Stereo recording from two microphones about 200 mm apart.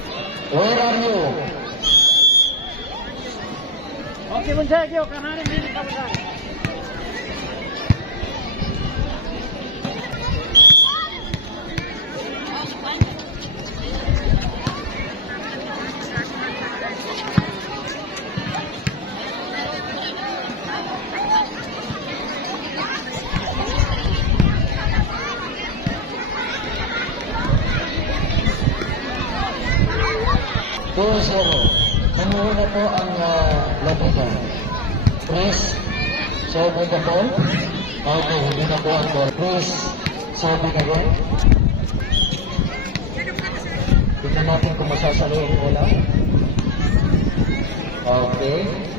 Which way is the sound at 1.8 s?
15° right (ahead or behind).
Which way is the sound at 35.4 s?
30° right (ahead or behind).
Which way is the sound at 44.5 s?
35° right (ahead or behind).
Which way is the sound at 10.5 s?
20° right (ahead or behind).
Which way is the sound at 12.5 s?
30° right (ahead or behind).